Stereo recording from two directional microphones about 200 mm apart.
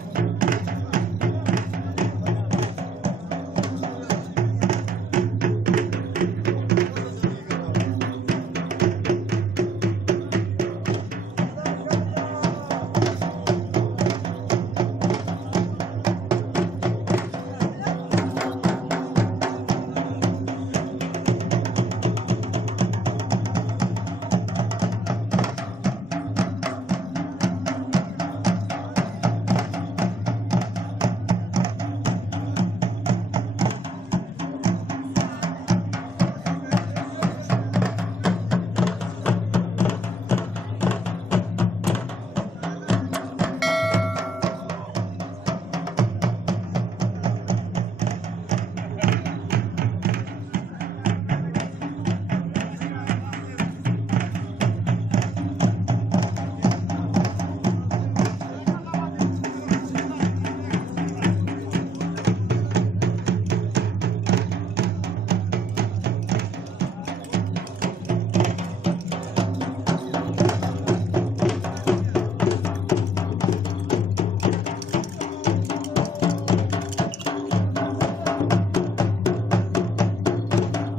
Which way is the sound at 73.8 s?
30° left (ahead or behind).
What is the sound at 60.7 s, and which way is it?
Music, 45° right (ahead or behind).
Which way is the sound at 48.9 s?
50° right (ahead or behind).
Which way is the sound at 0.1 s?
45° right (ahead or behind).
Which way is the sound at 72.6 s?
20° left (ahead or behind).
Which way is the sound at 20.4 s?
30° right (ahead or behind).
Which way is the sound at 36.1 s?
10° right (ahead or behind).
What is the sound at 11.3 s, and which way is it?
Music, 30° right (ahead or behind).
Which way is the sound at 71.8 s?
5° left (ahead or behind).